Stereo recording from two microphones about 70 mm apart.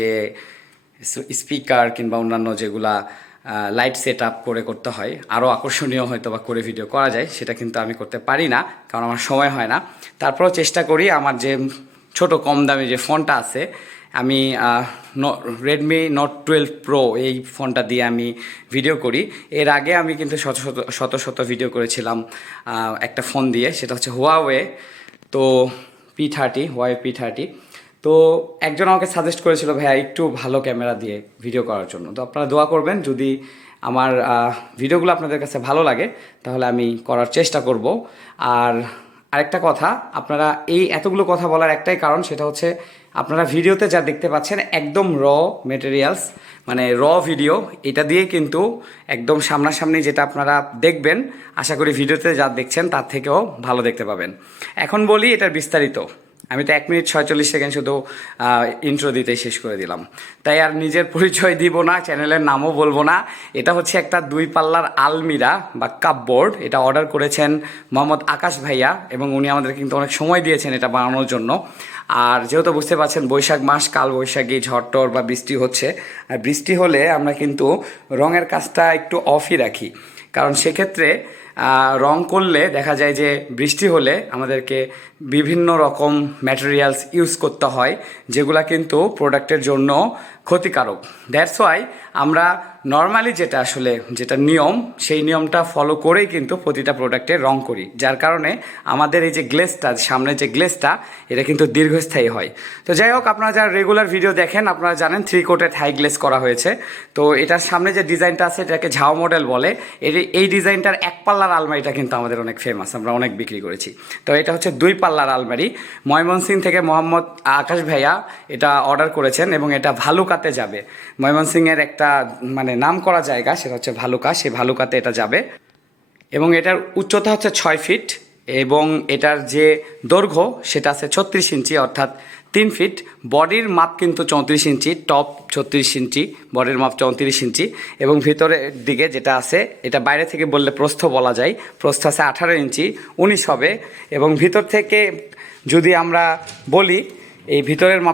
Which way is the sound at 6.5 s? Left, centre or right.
Centre.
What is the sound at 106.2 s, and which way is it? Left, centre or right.
Speech, right.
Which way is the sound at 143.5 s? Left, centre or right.
Right.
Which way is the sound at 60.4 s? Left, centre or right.
Right.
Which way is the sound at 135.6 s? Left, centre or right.
Centre.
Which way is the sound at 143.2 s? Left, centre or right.
Right.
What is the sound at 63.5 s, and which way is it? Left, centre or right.
A man's voice, right.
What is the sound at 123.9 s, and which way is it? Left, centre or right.
Speech, right.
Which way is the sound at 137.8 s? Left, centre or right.
Right.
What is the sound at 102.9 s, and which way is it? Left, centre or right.
A man's voice, right.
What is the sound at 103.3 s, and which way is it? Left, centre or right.
Speech, right.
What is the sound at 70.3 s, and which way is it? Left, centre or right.
A man's voice, right.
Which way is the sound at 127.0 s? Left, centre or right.
Centre.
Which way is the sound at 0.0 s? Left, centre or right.
Right.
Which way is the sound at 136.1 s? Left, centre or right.
Centre.